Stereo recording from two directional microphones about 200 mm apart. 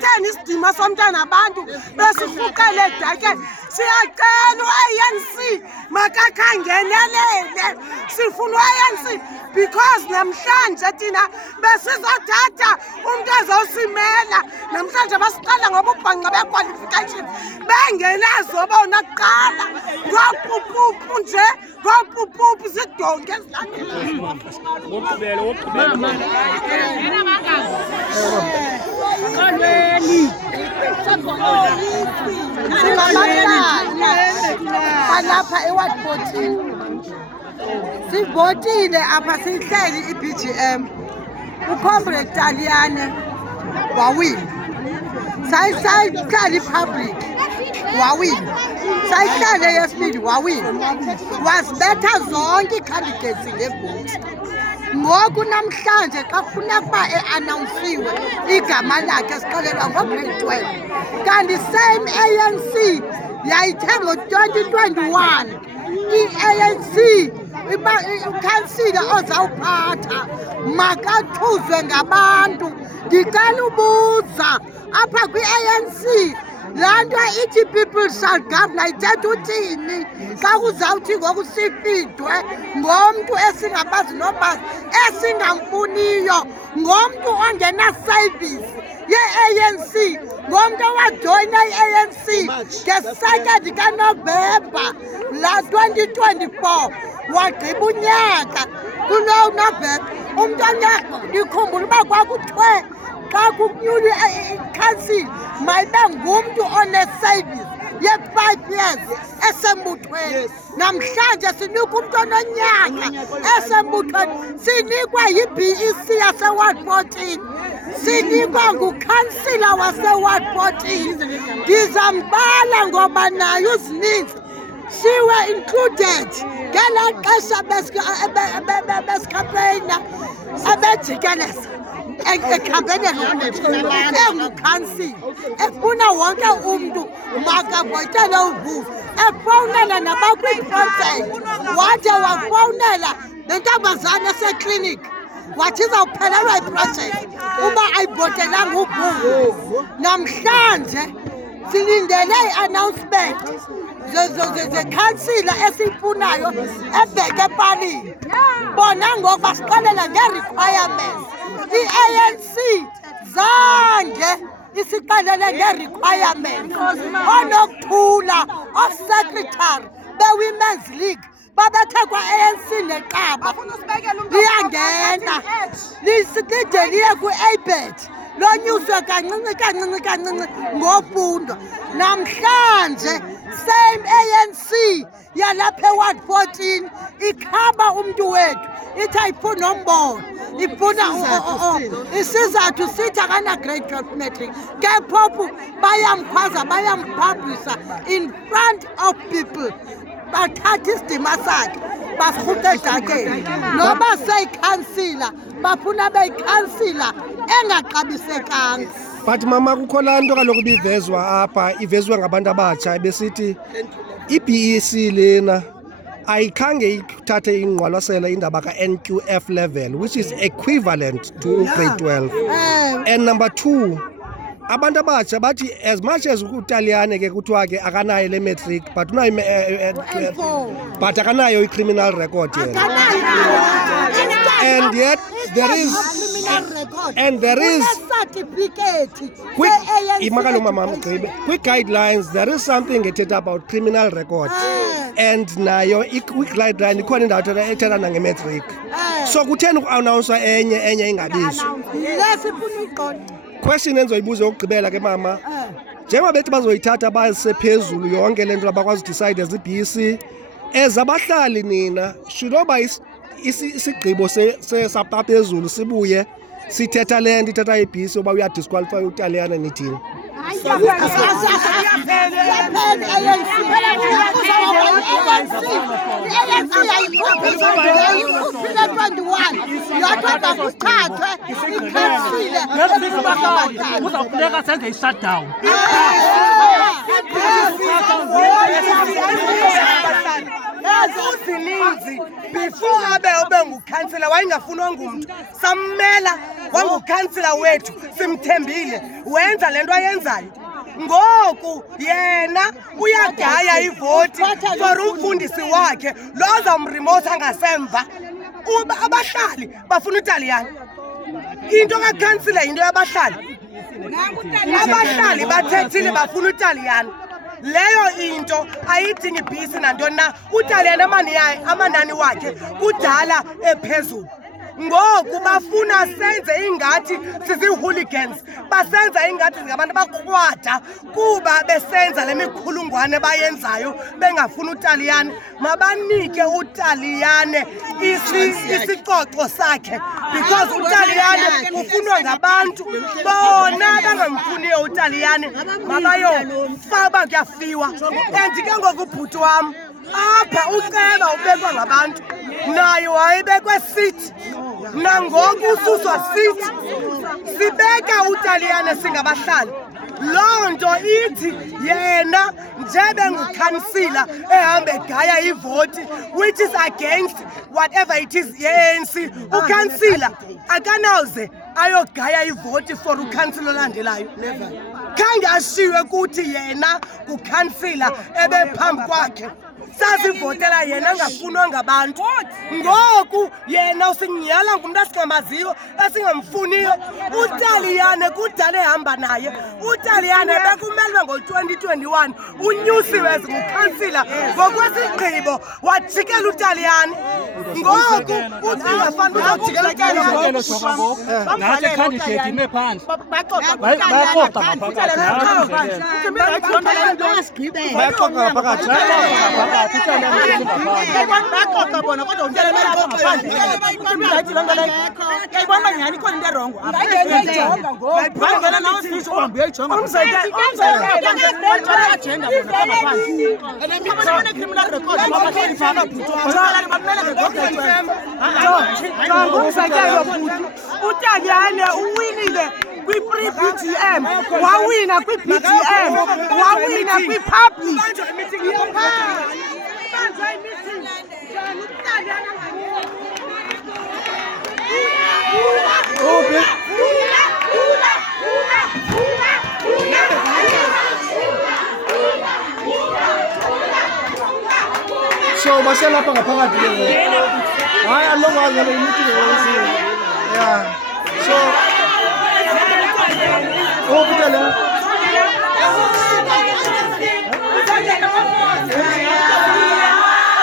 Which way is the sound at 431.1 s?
10° left (ahead or behind).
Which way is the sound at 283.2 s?
10° right (ahead or behind).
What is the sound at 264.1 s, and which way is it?
Speech, 90° right.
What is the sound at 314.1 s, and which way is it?
Speech, 45° right (ahead or behind).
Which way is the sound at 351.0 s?
10° right (ahead or behind).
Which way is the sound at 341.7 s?
Centre (ahead or behind).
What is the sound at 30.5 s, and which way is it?
Speech, 55° right (ahead or behind).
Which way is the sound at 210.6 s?
55° right (ahead or behind).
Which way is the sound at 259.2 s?
40° right (ahead or behind).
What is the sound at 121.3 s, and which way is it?
Speech, 10° right (ahead or behind).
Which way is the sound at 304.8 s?
Centre (ahead or behind).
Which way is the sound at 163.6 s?
10° left (ahead or behind).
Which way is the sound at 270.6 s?
60° right (ahead or behind).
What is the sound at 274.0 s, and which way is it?
Speech, 55° left (ahead or behind).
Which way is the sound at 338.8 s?
Centre (ahead or behind).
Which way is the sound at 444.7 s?
55° left (ahead or behind).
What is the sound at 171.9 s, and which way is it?
Speech, 10° right (ahead or behind).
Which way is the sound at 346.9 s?
10° left (ahead or behind).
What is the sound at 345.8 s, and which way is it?
Speech, 10° right (ahead or behind).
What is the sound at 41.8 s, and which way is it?
Speech, 5° left (ahead or behind).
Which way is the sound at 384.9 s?
30° right (ahead or behind).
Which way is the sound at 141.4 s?
Centre (ahead or behind).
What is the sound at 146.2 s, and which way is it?
Speech, 15° right (ahead or behind).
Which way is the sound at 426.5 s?
15° left (ahead or behind).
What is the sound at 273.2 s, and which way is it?
Speech, 30° right (ahead or behind).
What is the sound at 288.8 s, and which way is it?
Speech, 55° right (ahead or behind).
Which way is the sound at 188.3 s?
5° right (ahead or behind).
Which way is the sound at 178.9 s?
10° right (ahead or behind).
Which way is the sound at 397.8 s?
20° left (ahead or behind).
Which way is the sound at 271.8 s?
45° left (ahead or behind).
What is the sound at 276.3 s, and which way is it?
Speech, 5° right (ahead or behind).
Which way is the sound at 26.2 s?
55° right (ahead or behind).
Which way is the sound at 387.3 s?
20° right (ahead or behind).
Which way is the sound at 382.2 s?
45° right (ahead or behind).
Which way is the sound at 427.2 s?
35° left (ahead or behind).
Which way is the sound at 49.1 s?
Centre (ahead or behind).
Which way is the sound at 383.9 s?
20° right (ahead or behind).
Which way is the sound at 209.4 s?
25° right (ahead or behind).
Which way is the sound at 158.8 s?
10° right (ahead or behind).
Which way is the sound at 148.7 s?
5° left (ahead or behind).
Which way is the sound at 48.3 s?
20° right (ahead or behind).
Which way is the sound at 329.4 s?
5° right (ahead or behind).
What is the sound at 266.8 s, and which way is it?
Speech, 45° right (ahead or behind).